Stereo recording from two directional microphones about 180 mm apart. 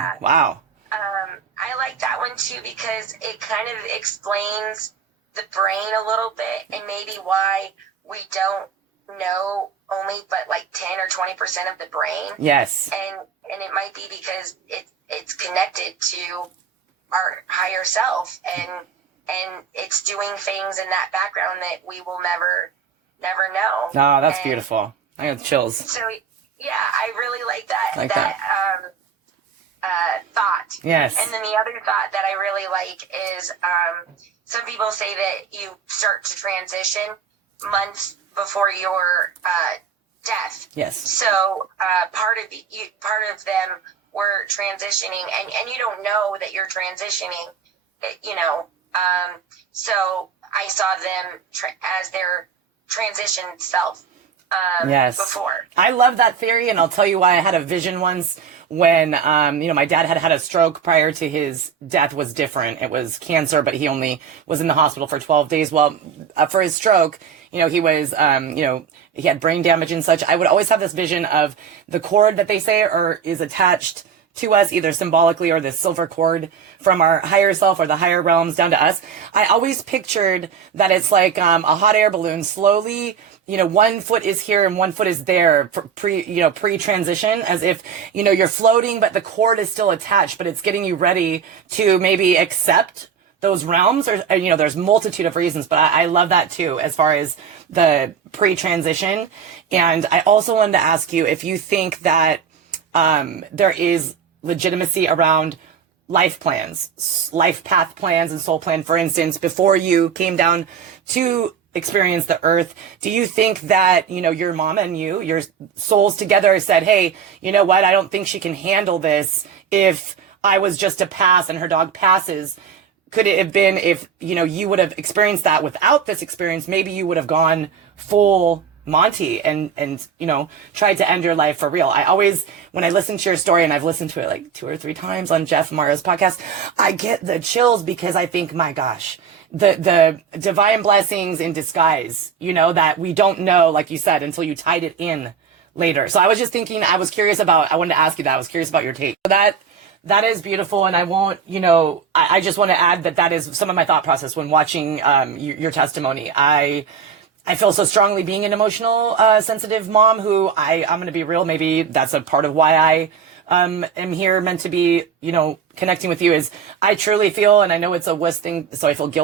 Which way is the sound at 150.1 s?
35° right (ahead or behind).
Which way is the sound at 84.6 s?
40° right (ahead or behind).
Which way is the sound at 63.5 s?
45° right (ahead or behind).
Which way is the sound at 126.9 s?
45° right (ahead or behind).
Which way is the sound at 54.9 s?
50° right (ahead or behind).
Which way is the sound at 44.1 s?
5° right (ahead or behind).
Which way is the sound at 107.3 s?
45° right (ahead or behind).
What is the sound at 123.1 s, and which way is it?
Speech, 45° right (ahead or behind).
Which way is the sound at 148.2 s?
45° right (ahead or behind).